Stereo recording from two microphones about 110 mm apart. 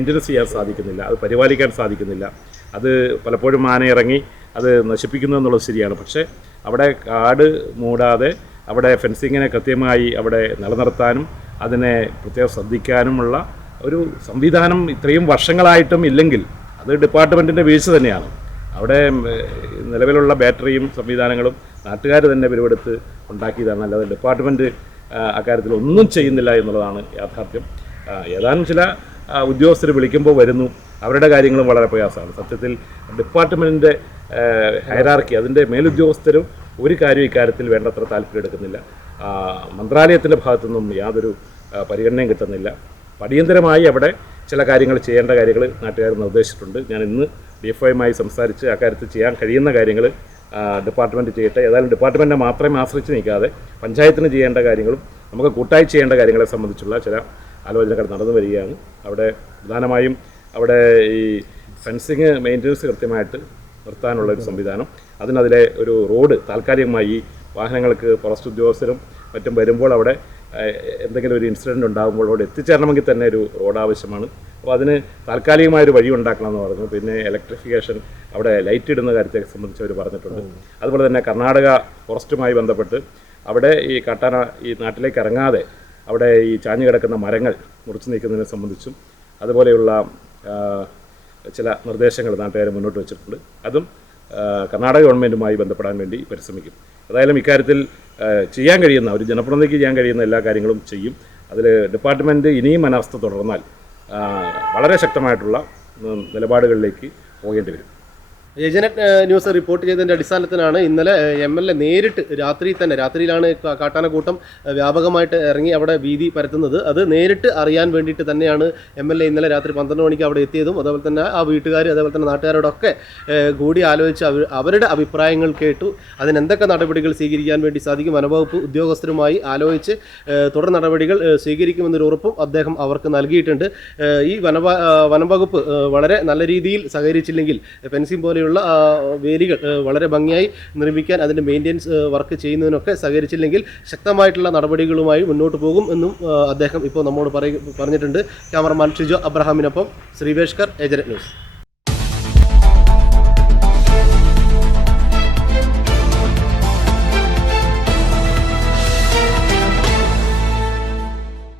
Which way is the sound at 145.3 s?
20° right (ahead or behind).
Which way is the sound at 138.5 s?
5° right (ahead or behind).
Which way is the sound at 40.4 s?
5° right (ahead or behind).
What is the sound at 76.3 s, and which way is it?
A man's voice, 20° right (ahead or behind).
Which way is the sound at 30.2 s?
20° right (ahead or behind).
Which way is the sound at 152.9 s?
Centre (ahead or behind).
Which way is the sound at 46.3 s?
5° right (ahead or behind).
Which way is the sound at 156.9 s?
Centre (ahead or behind).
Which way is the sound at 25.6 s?
20° right (ahead or behind).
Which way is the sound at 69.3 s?
10° right (ahead or behind).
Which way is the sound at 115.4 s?
Centre (ahead or behind).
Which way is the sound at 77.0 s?
5° right (ahead or behind).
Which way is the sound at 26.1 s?
5° right (ahead or behind).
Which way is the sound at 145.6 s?
Centre (ahead or behind).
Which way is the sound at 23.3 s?
15° right (ahead or behind).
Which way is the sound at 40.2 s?
20° right (ahead or behind).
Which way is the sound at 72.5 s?
5° right (ahead or behind).